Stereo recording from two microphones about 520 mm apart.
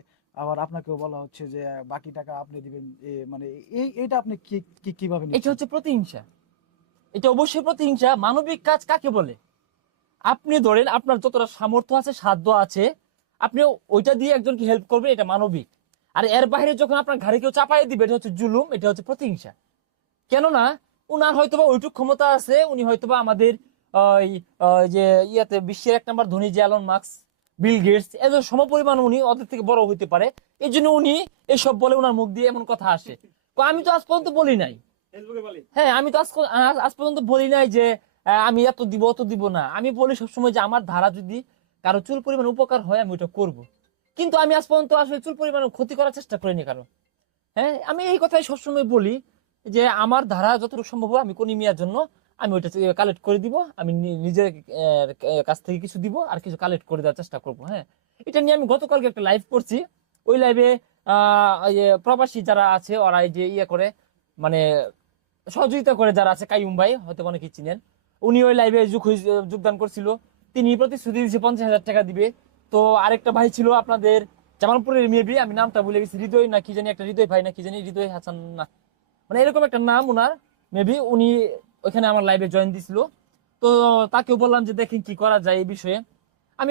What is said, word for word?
আবার আপনাকেও বলা হচ্ছে যে বাকি টাকা আপনি দিবেন, মানে এই এটা আপনি কি কিভাবে নিচ্ছেন? এটা হচ্ছে প্রতিহিংসা, এটা অবশ্যই প্রতিহিংসা। মানবিক কাজ কাকে বলে? আপনি ধরেন আপনার যতটা সামর্থ্য আছে, সাধ্য আছে, আপনি ওইটা দিয়ে একজনকে হেল্প করবেন, এটা মানবিক। আর এর বাইরে যখন আপনার ঘাড়ে কেউ চাপাই দিবে, এটা হচ্ছে জুলুম, এটা হচ্ছে প্রতিহিংসা। কেননা উনার হয়তোবা ওইটুক ক্ষমতা আছে, উনি হয়তোবা আমাদের যে ইয়াতে বিশ্বের এক নম্বর ধনী যে এলন মাস্ক, বিল গেটস, এদের সমপরিমাণ উনি ওদের থেকে বড় হইতে পারে, এই জন্য উনি এইসব বলে, উনার মুখ দিয়ে এমন কথা আসে। আমি তো আজ পর্যন্ত বলি নাই, হ্যাঁ আমি তো আজ আজ পর্যন্ত বলি নাই যে আমি এত দিব অত দিব না। আমি বলি সবসময় যে আমার ধারা যদি কারো চুল পরিমাণ উপকার হয় আমি ওইটা করবো, কিন্তু আমি আজ পর্যন্ত আসলে চুল পরিমাণ ক্ষতি করার চেষ্টা করিনি কারো। হ্যাঁ আমি এই কথাই সবসময় বলি যে আমার ধারা যতটুকু সম্ভব হয় আমি কোনি মিয়ার জন্য আমি ওইটা কালেক্ট করে দিব, আমি নিজের কাছ থেকে কিছু দিব আর কিছু কালেক্ট করে দেওয়ার চেষ্টা করবো। হ্যাঁ এটা নিয়ে আমি গতকালকে একটা লাইভ করছি, ওই লাইভে আহ প্রবাসী যারা আছে ওরা যে ইয়ে করে মানে সহযোগিতা করে যারা আছে, কাইয়ুম ভাই হয়তো অনেকে চিনেন, উনি ওই লাইভে যোগদান করছিল, তিনি প্রতিশ্রুতি দিয়েছে পঞ্চাশ হাজার টাকা দিবে। তো আরেকটা ভাই ছিল আপনাদের জামালপুরের মেবি, আমি নামটা ভুলে গেছি, হৃদয় না কি জানি একটা, হৃদয় ভাই না কি জানি, হৃদয় হাসান না মানে এরকম একটা নাম উনার মেবি, উনি ওইখানে আমার লাইভে জয়েন দিছিল। তো তাকেও বললাম যে দেখেন কি করা যায় এই বিষয়ে।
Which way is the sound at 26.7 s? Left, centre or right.
Right.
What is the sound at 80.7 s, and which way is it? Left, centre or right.
Speech, right.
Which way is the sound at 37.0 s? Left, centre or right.
Right.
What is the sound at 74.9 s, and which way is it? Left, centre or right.
A man's voice, right.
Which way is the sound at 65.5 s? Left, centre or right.
Right.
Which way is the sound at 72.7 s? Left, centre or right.
Right.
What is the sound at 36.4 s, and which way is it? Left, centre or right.
A man's voice, right.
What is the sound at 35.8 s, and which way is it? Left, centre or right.
Speech, right.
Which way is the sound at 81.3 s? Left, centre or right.
Right.